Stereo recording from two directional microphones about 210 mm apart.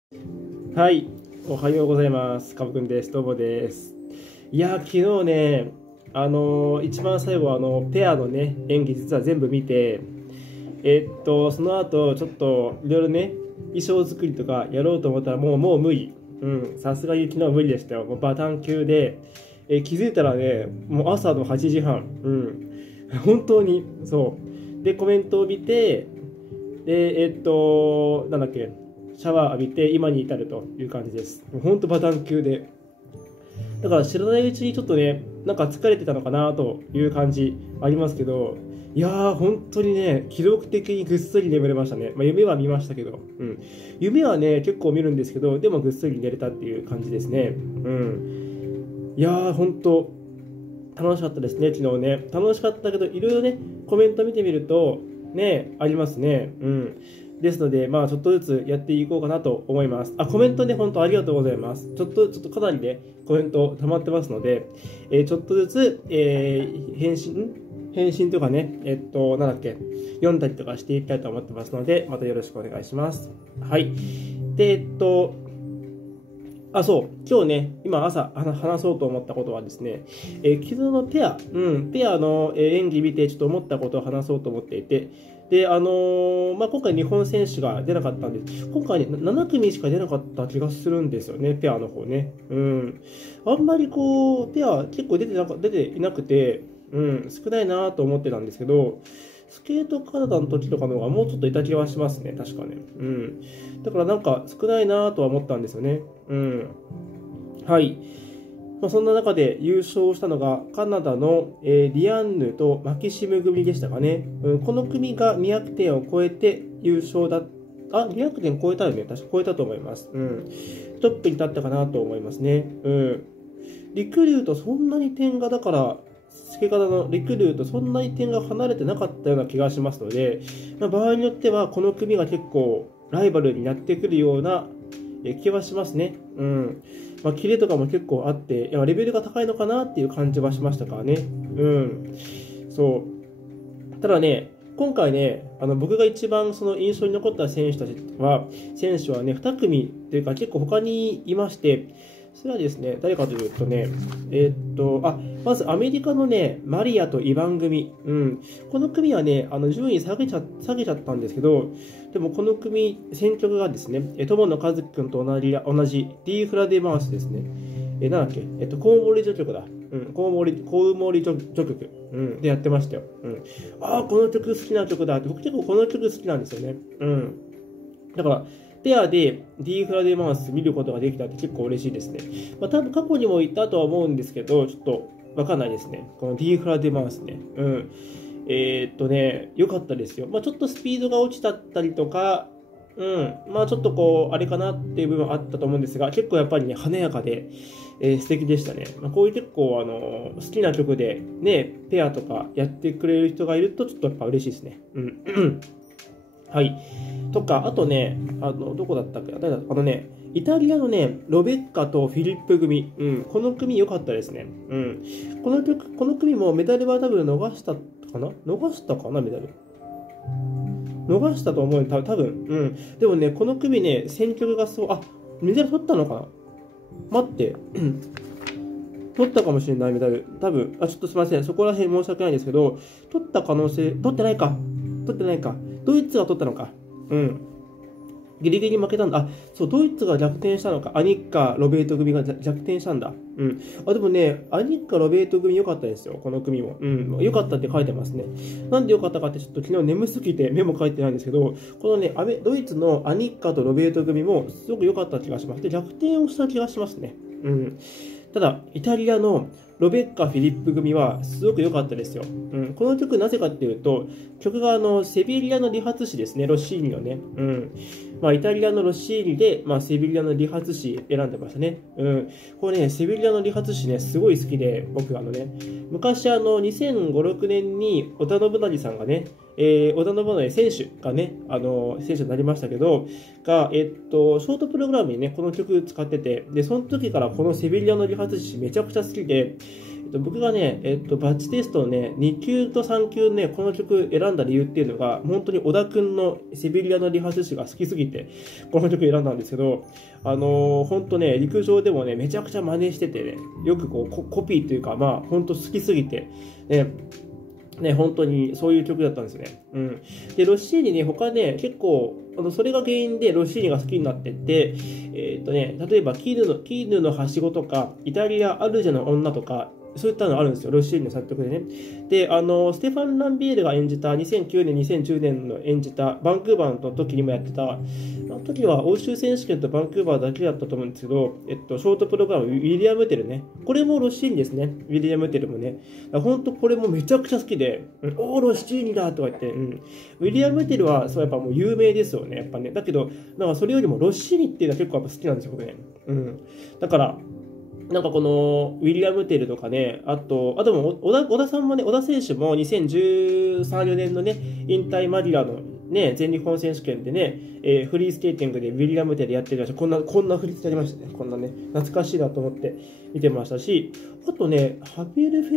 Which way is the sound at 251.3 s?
5° right (ahead or behind).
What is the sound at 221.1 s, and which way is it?
Speech, 10° right (ahead or behind).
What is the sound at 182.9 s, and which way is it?
Speech, 5° right (ahead or behind).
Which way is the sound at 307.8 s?
10° right (ahead or behind).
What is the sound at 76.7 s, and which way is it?
Speech, 5° right (ahead or behind).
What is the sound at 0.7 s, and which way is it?
A man's voice, 5° right (ahead or behind).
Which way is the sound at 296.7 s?
10° right (ahead or behind).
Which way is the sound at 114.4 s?
10° right (ahead or behind).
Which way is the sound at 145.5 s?
5° right (ahead or behind).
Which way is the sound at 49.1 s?
5° right (ahead or behind).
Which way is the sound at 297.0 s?
5° right (ahead or behind).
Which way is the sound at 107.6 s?
10° right (ahead or behind).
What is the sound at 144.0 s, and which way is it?
Speech, 5° right (ahead or behind).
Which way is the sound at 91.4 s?
5° right (ahead or behind).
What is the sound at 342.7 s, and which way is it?
Speech, 5° right (ahead or behind).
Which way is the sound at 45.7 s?
5° right (ahead or behind).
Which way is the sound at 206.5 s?
5° right (ahead or behind).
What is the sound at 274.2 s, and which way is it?
Speech, 10° right (ahead or behind).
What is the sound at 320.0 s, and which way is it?
Speech, centre (ahead or behind).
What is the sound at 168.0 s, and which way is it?
Speech, 5° right (ahead or behind).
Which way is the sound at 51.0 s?
5° right (ahead or behind).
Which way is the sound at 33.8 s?
5° right (ahead or behind).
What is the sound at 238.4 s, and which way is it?
Speech, 5° right (ahead or behind).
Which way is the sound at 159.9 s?
5° right (ahead or behind).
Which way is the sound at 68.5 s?
5° right (ahead or behind).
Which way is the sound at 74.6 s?
5° right (ahead or behind).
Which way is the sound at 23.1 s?
5° right (ahead or behind).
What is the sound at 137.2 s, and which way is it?
Speech, 5° right (ahead or behind).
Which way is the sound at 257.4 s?
10° right (ahead or behind).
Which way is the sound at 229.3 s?
5° right (ahead or behind).